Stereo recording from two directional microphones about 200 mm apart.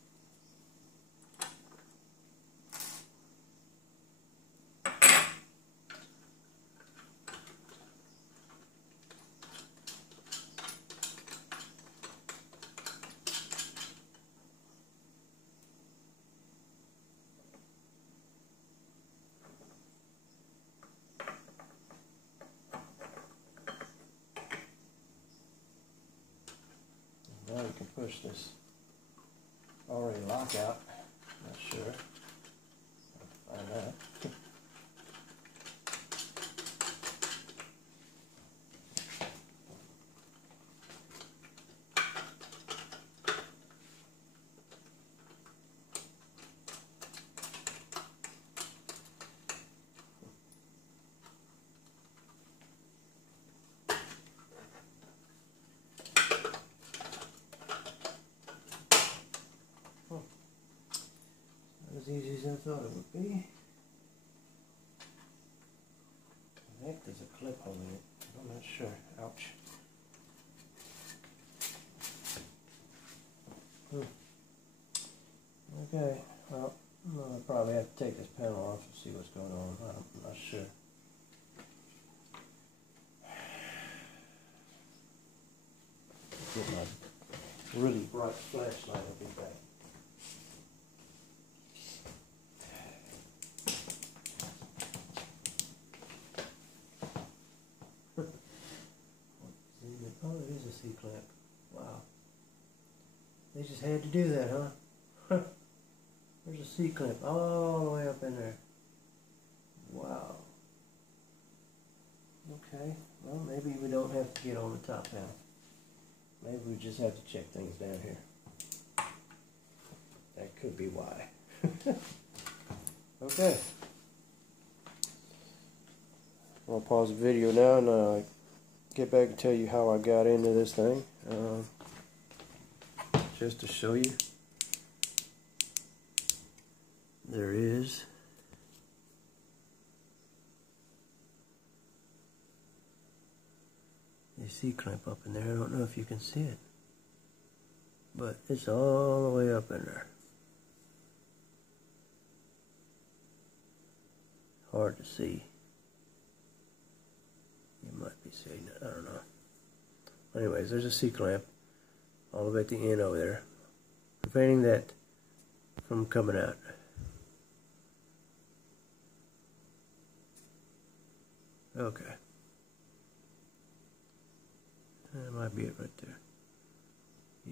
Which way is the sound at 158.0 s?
10° left (ahead or behind).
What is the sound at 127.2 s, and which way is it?
Speech, centre (ahead or behind).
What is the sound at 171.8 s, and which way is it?
Speech, 5° left (ahead or behind).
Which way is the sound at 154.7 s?
5° left (ahead or behind).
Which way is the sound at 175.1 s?
5° right (ahead or behind).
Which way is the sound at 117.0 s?
35° left (ahead or behind).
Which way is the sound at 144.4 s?
10° left (ahead or behind).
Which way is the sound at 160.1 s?
10° left (ahead or behind).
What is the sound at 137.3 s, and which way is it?
Speech, 15° left (ahead or behind).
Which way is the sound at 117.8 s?
45° left (ahead or behind).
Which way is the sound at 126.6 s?
15° left (ahead or behind).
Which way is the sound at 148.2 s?
10° left (ahead or behind).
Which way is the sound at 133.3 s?
15° left (ahead or behind).